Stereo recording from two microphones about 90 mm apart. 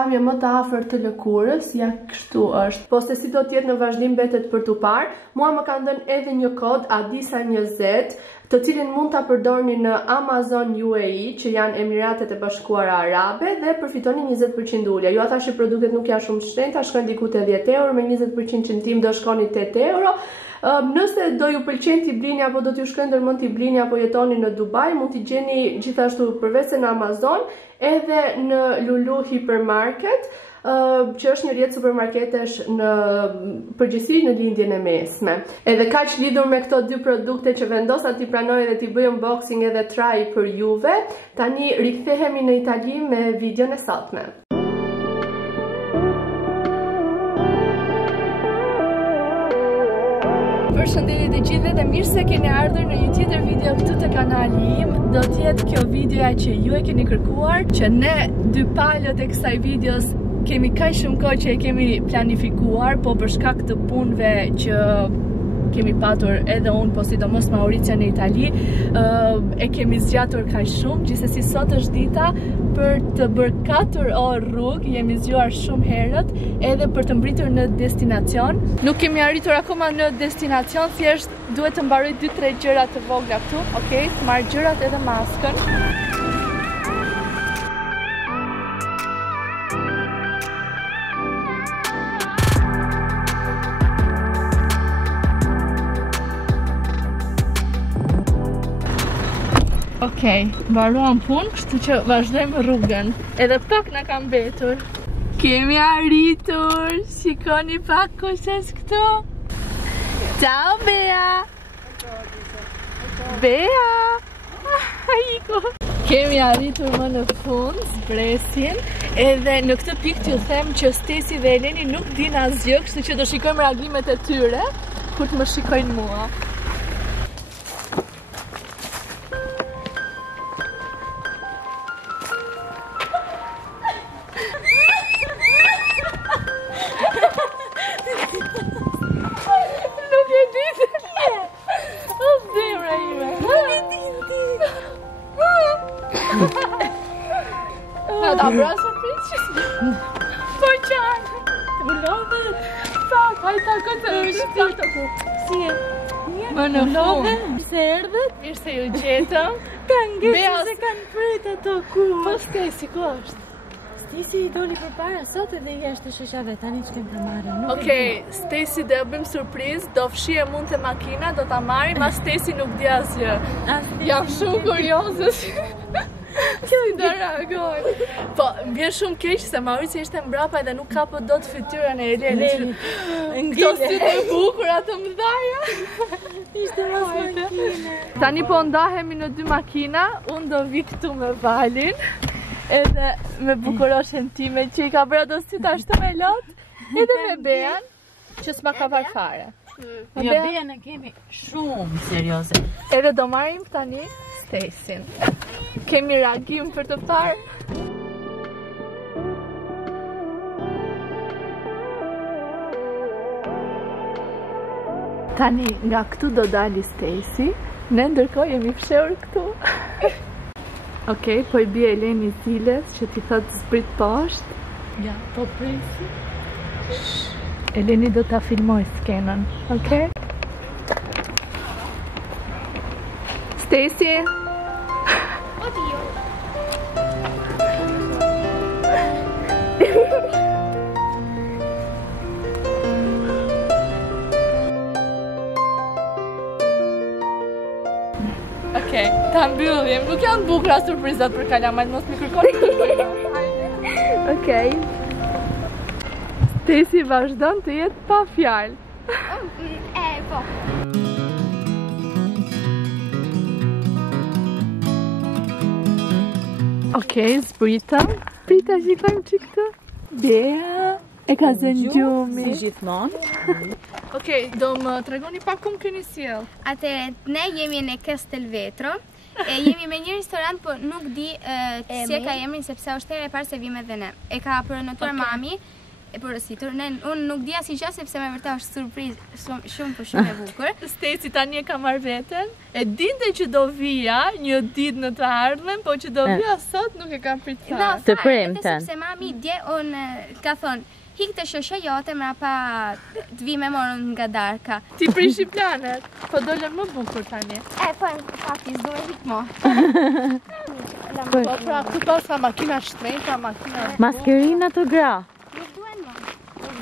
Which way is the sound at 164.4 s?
20° right (ahead or behind).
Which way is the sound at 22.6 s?
25° right (ahead or behind).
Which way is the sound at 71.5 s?
15° right (ahead or behind).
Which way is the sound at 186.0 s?
15° right (ahead or behind).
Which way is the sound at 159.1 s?
15° right (ahead or behind).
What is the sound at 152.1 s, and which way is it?
Music, 20° right (ahead or behind).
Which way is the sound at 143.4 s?
20° right (ahead or behind).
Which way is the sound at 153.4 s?
15° right (ahead or behind).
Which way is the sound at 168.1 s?
Centre (ahead or behind).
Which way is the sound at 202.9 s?
25° right (ahead or behind).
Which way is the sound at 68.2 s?
20° right (ahead or behind).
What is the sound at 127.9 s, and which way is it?
Walk, 30° left (ahead or behind).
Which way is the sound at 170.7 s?
15° right (ahead or behind).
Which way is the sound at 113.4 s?
20° left (ahead or behind).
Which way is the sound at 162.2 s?
15° left (ahead or behind).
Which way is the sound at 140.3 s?
10° left (ahead or behind).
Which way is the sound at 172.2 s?
Centre (ahead or behind).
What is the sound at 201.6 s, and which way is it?
Speech, 20° left (ahead or behind).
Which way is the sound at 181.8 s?
15° right (ahead or behind).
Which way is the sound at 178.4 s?
Centre (ahead or behind).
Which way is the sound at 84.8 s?
20° right (ahead or behind).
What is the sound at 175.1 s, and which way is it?
A woman's voice, 5° right (ahead or behind).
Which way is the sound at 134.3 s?
10° right (ahead or behind).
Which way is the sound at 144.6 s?
5° right (ahead or behind).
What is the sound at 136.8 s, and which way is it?
Snicker, 15° left (ahead or behind).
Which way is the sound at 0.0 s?
25° right (ahead or behind).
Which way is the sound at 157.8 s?
25° right (ahead or behind).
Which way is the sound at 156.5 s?
15° right (ahead or behind).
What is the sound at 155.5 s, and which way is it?
Music, 15° right (ahead or behind).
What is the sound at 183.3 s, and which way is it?
Speech, 20° right (ahead or behind).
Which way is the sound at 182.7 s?
5° right (ahead or behind).